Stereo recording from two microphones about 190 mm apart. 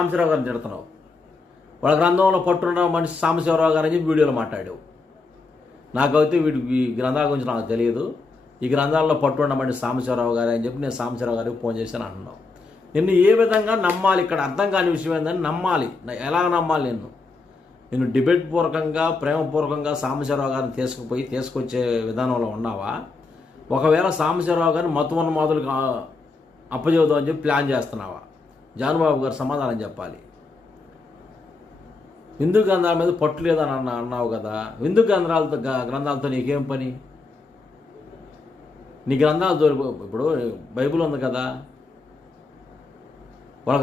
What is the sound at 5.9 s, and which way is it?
A man's voice, 5° right (ahead or behind).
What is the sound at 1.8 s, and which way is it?
A man's voice, 5° right (ahead or behind).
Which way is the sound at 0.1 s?
5° right (ahead or behind).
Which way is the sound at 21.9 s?
Centre (ahead or behind).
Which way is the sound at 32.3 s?
10° right (ahead or behind).